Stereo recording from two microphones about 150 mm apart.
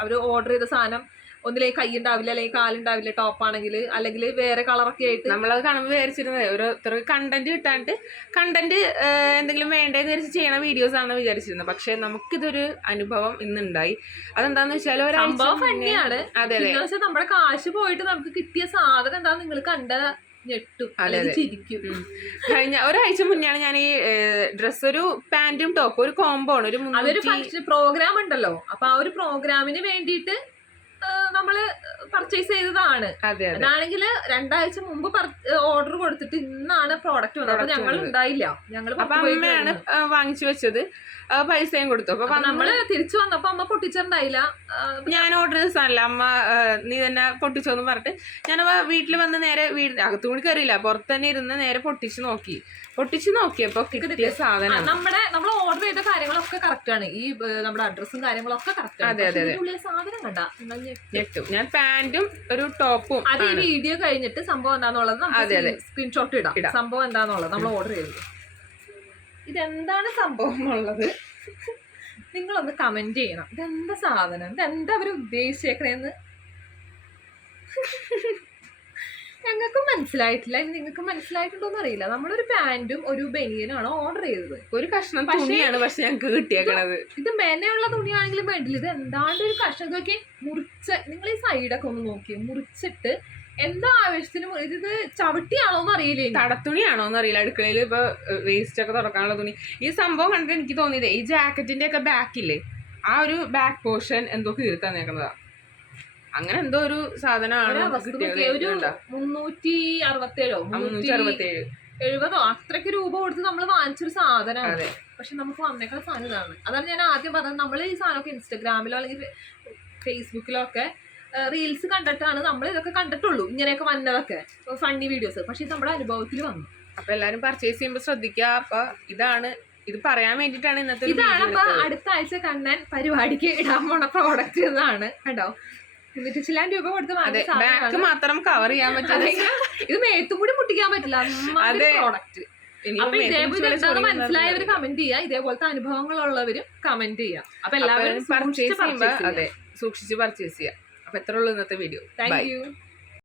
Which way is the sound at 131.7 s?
35° right (ahead or behind).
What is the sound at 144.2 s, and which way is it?
A woman's voice, 35° right (ahead or behind).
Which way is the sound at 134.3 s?
20° right (ahead or behind).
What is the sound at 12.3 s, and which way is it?
A woman's voice, 20° left (ahead or behind).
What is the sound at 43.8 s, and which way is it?
Speech, 30° right (ahead or behind).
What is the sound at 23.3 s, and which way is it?
A woman's voice, 20° left (ahead or behind).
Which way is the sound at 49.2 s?
20° left (ahead or behind).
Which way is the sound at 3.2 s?
30° right (ahead or behind).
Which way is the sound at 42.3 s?
30° right (ahead or behind).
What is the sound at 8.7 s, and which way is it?
A woman's voice, 20° left (ahead or behind).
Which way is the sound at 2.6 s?
5° right (ahead or behind).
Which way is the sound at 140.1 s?
30° right (ahead or behind).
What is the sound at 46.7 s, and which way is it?
Speech, 20° left (ahead or behind).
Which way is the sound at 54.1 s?
15° right (ahead or behind).